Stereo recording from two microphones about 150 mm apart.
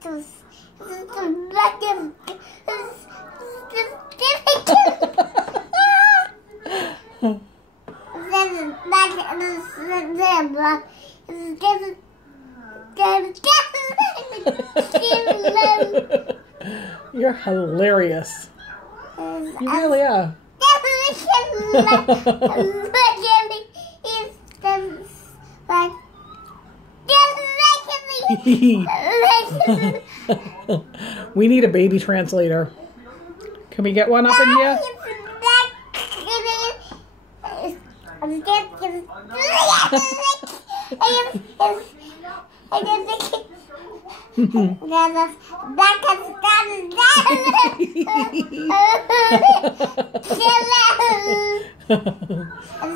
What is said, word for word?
You're hilarious. You really are. We need a baby translator. Can we get one up in here?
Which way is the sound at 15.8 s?
40° left (ahead or behind).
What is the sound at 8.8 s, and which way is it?
Child singing, 20° left (ahead or behind).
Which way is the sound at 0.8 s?
20° left (ahead or behind).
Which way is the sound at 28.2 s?
45° left (ahead or behind).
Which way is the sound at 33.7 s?
30° left (ahead or behind).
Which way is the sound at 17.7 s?
35° left (ahead or behind).